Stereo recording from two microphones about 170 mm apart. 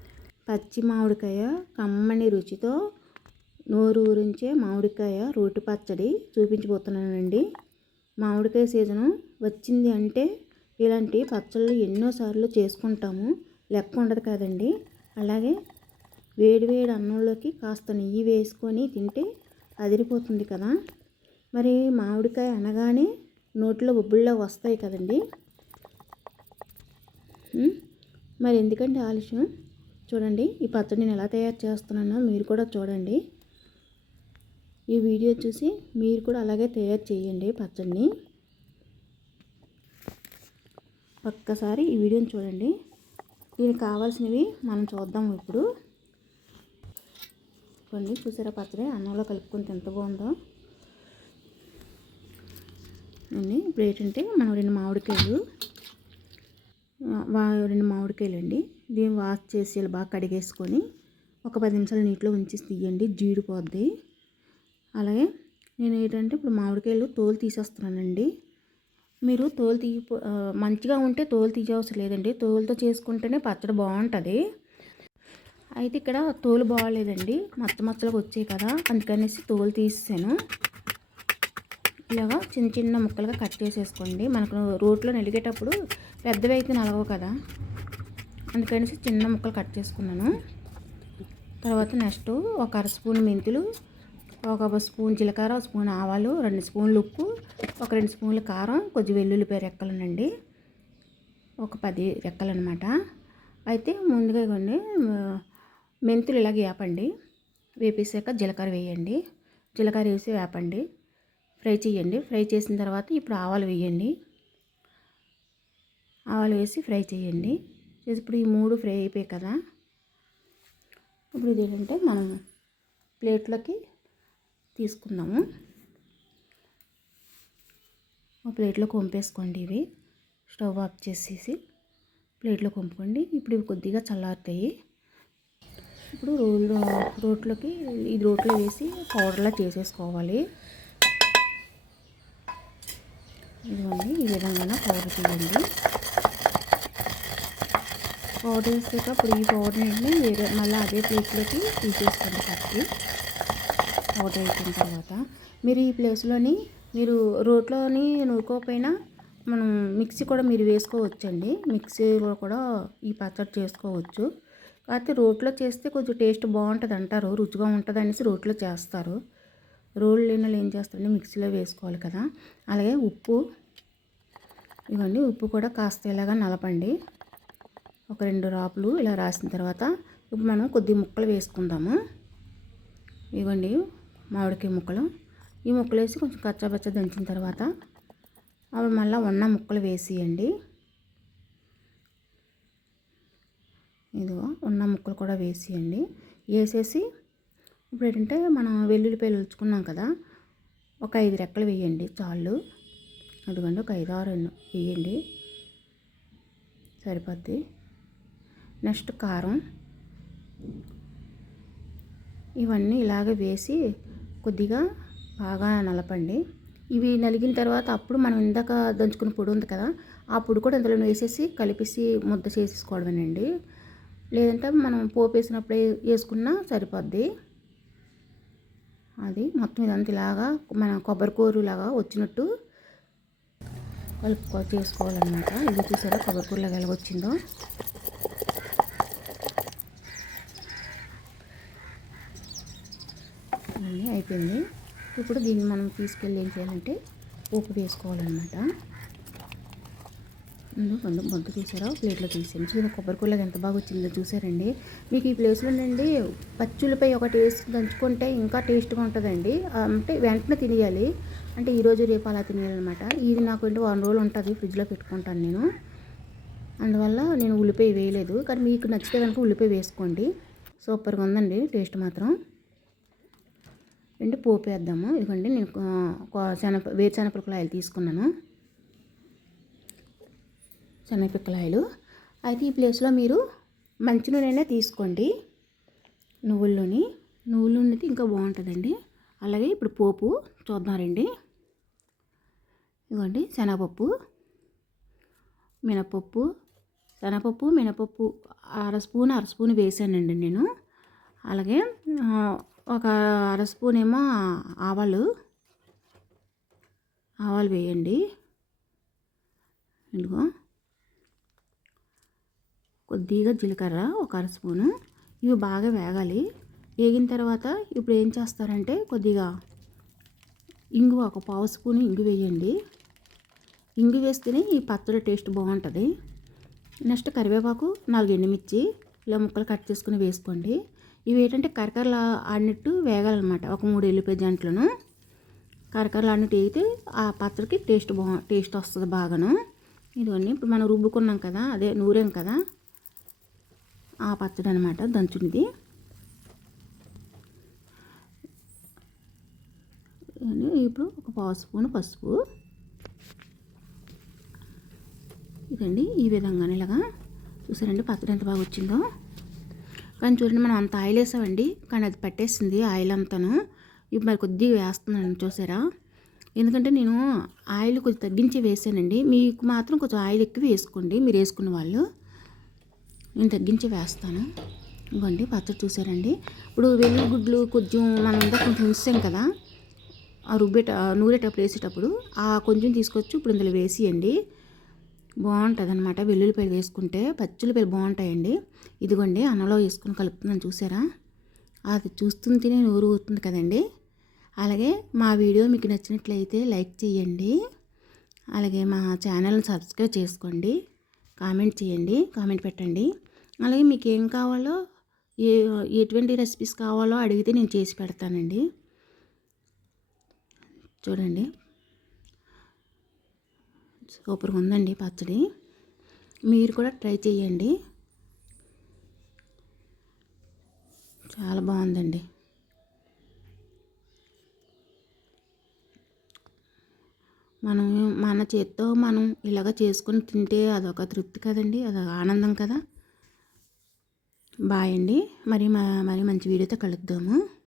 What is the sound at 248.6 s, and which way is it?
Speech, 20° left (ahead or behind).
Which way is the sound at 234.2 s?
25° left (ahead or behind).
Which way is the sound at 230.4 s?
15° left (ahead or behind).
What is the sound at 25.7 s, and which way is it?
Clip-clop, 5° right (ahead or behind).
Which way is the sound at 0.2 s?
10° left (ahead or behind).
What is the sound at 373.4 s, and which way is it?
Speech, 20° left (ahead or behind).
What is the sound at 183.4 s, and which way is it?
Speech, 10° left (ahead or behind).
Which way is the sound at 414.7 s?
15° left (ahead or behind).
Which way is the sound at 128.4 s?
15° left (ahead or behind).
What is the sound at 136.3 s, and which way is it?
Speech, 15° left (ahead or behind).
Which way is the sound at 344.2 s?
15° left (ahead or behind).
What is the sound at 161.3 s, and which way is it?
Speech, 20° left (ahead or behind).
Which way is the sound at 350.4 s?
15° left (ahead or behind).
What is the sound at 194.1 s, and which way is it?
Speech, 15° left (ahead or behind).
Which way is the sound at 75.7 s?
10° left (ahead or behind).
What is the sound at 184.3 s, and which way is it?
Speech, 10° left (ahead or behind).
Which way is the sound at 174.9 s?
15° left (ahead or behind).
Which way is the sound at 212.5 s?
15° left (ahead or behind).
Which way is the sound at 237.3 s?
Centre (ahead or behind).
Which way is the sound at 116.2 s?
15° left (ahead or behind).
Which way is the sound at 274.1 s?
15° left (ahead or behind).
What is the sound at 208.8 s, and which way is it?
A woman's voice, 15° left (ahead or behind).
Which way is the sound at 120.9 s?
10° left (ahead or behind).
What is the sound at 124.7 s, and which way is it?
Speech, 15° left (ahead or behind).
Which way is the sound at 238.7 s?
Centre (ahead or behind).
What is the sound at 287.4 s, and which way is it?
Speech, 15° left (ahead or behind).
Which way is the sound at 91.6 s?
15° left (ahead or behind).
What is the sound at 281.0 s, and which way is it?
A woman's voice, 30° left (ahead or behind).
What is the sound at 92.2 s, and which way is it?
Speech, 15° left (ahead or behind).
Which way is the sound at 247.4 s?
10° right (ahead or behind).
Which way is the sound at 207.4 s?
15° left (ahead or behind).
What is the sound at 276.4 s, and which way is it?
Speech, 15° left (ahead or behind).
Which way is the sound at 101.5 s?
10° left (ahead or behind).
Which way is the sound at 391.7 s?
15° left (ahead or behind).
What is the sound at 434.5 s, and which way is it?
A woman's voice, 15° left (ahead or behind).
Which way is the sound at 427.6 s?
10° left (ahead or behind).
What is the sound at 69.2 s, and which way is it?
Speech, 5° left (ahead or behind).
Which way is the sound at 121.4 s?
25° left (ahead or behind).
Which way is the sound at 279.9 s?
35° left (ahead or behind).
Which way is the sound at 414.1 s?
10° left (ahead or behind).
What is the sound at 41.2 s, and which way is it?
Speech, 10° left (ahead or behind).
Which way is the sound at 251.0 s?
15° left (ahead or behind).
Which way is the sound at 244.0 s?
20° left (ahead or behind).